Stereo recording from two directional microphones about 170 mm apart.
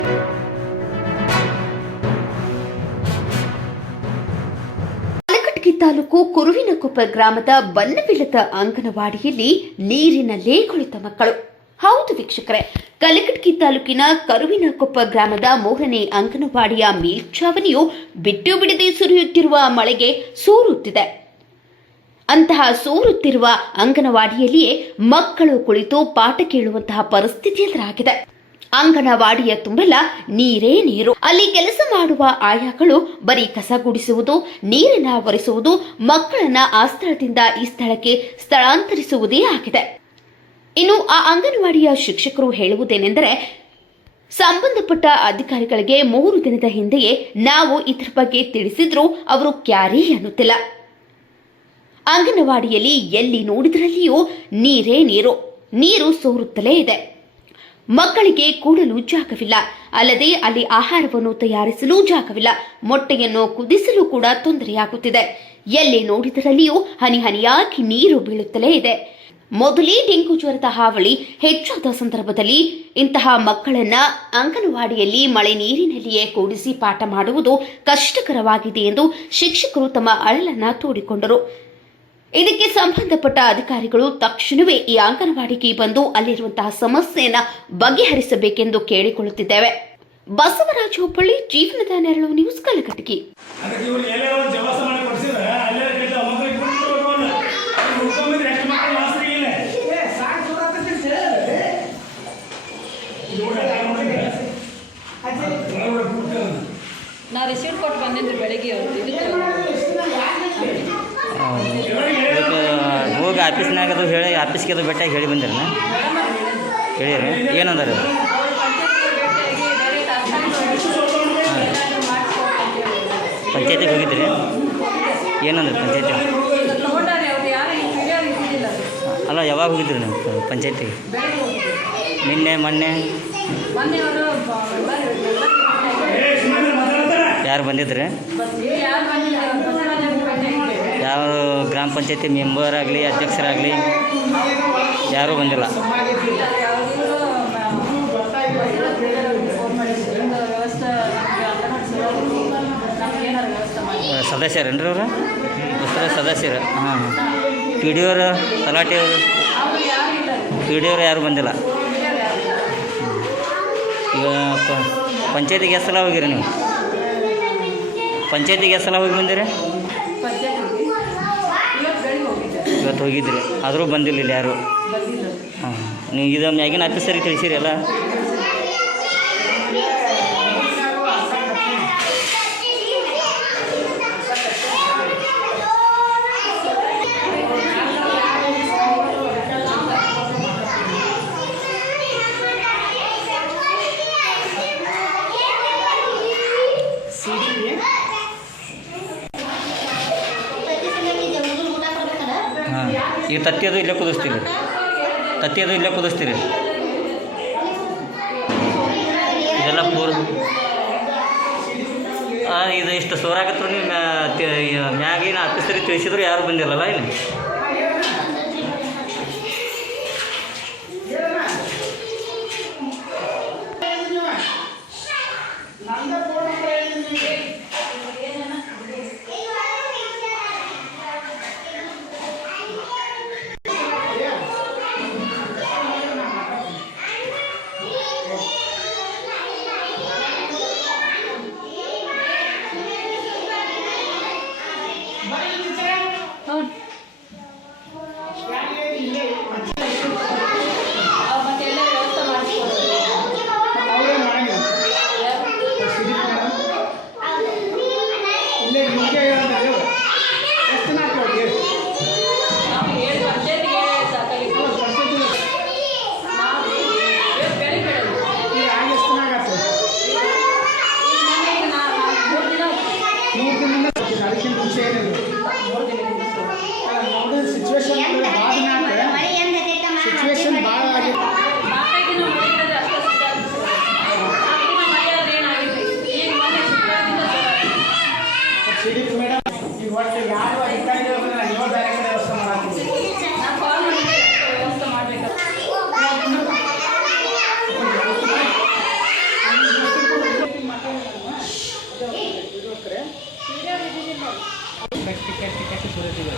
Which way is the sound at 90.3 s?
5° left (ahead or behind).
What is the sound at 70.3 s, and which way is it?
A woman's voice, 20° left (ahead or behind).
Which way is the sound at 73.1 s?
10° left (ahead or behind).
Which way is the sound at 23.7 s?
5° left (ahead or behind).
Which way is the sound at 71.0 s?
30° right (ahead or behind).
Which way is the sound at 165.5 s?
20° right (ahead or behind).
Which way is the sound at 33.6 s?
10° left (ahead or behind).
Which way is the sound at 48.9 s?
5° left (ahead or behind).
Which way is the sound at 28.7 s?
5° left (ahead or behind).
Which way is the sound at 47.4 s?
Centre (ahead or behind).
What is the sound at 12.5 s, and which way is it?
A woman's voice, 5° left (ahead or behind).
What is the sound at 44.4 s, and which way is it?
A woman's voice, 5° left (ahead or behind).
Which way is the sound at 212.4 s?
Centre (ahead or behind).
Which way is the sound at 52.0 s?
5° left (ahead or behind).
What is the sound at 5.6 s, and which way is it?
A woman's voice, 10° left (ahead or behind).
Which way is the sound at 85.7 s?
10° left (ahead or behind).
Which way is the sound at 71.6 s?
5° left (ahead or behind).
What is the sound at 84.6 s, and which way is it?
A woman's voice, 25° right (ahead or behind).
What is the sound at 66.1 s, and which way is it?
A woman's voice, 5° left (ahead or behind).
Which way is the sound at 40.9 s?
5° left (ahead or behind).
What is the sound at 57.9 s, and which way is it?
A woman's voice, 5° left (ahead or behind).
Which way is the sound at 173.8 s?
15° right (ahead or behind).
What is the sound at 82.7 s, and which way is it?
Speech, 10° left (ahead or behind).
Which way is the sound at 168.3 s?
20° right (ahead or behind).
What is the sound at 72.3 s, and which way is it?
A woman's voice, 30° right (ahead or behind).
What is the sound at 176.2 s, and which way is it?
Speech, 10° right (ahead or behind).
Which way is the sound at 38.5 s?
5° left (ahead or behind).